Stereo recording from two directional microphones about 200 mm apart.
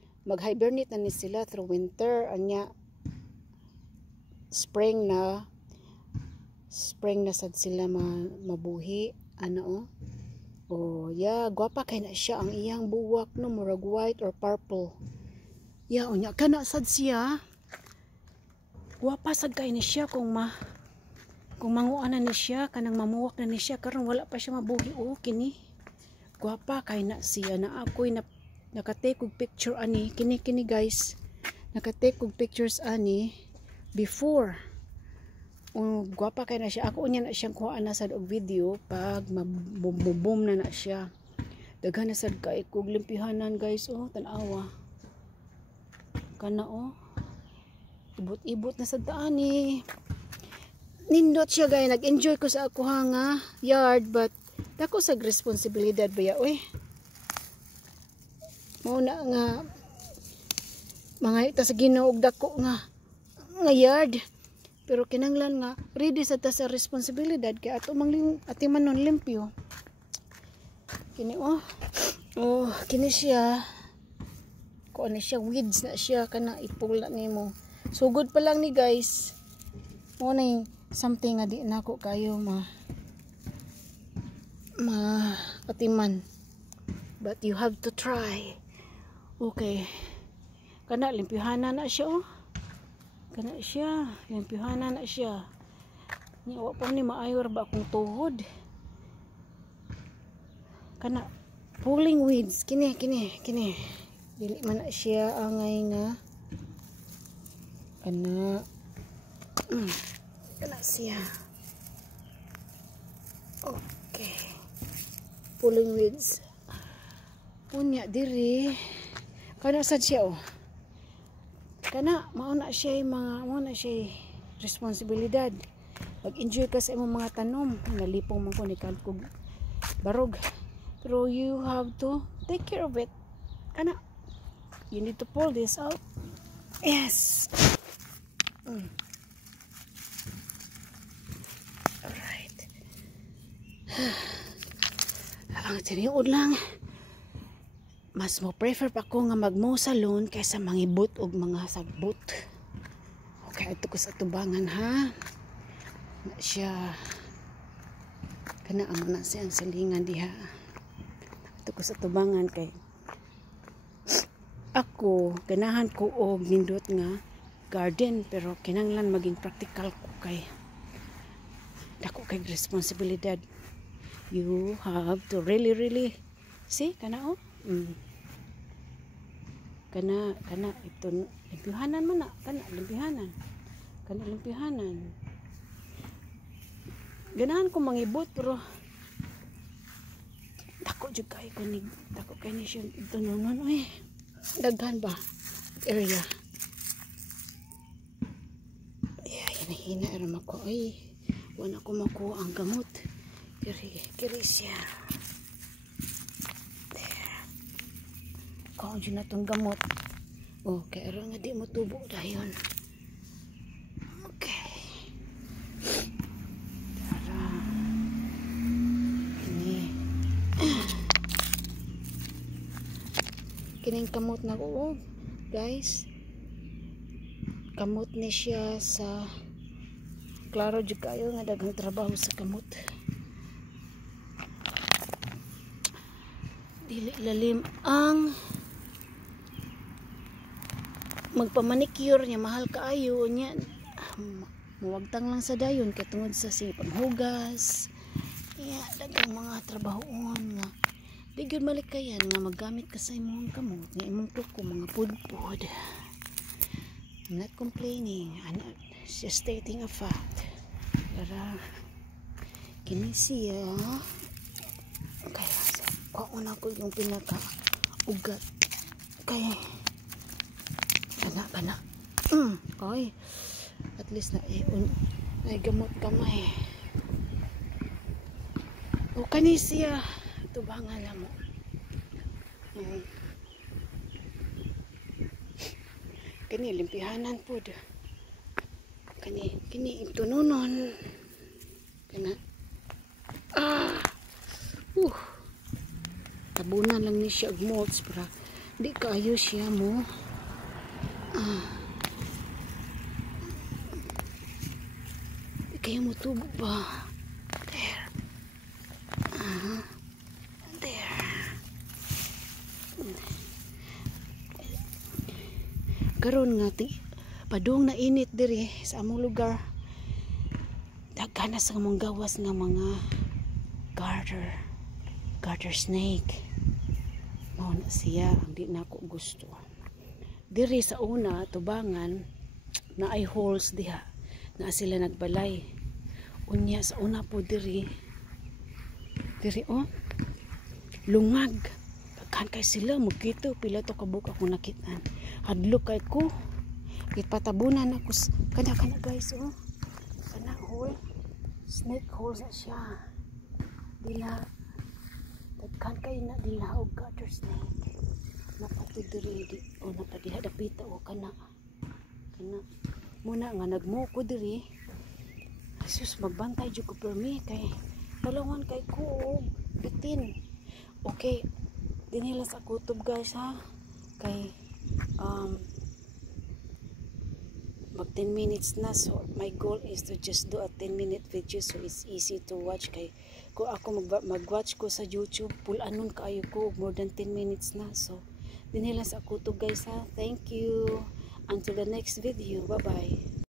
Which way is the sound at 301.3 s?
5° right (ahead or behind).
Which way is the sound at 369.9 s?
Centre (ahead or behind).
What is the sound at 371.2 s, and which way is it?
Speech, centre (ahead or behind).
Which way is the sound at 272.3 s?
15° right (ahead or behind).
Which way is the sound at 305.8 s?
Centre (ahead or behind).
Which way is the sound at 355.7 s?
5° left (ahead or behind).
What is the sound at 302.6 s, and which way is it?
Vehicle, 35° right (ahead or behind).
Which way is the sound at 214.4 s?
5° right (ahead or behind).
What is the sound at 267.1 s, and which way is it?
Speech, 15° right (ahead or behind).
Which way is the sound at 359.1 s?
Centre (ahead or behind).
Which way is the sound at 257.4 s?
Centre (ahead or behind).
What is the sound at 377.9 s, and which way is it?
Speech, 5° right (ahead or behind).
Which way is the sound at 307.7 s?
5° right (ahead or behind).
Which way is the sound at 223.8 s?
Centre (ahead or behind).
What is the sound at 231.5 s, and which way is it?
Speech, 5° right (ahead or behind).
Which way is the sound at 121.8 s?
5° right (ahead or behind).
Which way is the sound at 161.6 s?
15° right (ahead or behind).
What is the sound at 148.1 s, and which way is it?
Speech, centre (ahead or behind).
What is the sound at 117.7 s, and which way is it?
Speech, 5° left (ahead or behind).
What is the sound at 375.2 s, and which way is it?
Speech, 5° right (ahead or behind).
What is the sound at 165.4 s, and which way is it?
Speech, 5° right (ahead or behind).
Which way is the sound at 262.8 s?
10° right (ahead or behind).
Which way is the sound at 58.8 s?
Centre (ahead or behind).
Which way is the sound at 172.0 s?
5° left (ahead or behind).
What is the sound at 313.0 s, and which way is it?
Wild animals, 10° right (ahead or behind).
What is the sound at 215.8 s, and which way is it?
Sneeze, 10° left (ahead or behind).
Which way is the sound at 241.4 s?
5° right (ahead or behind).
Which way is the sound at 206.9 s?
10° right (ahead or behind).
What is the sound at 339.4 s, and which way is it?
Speech, 5° left (ahead or behind).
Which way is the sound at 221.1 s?
15° left (ahead or behind).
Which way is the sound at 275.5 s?
Centre (ahead or behind).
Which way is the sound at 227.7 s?
5° right (ahead or behind).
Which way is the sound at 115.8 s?
15° right (ahead or behind).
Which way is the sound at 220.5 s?
Centre (ahead or behind).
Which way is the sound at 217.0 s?
Centre (ahead or behind).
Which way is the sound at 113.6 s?
10° right (ahead or behind).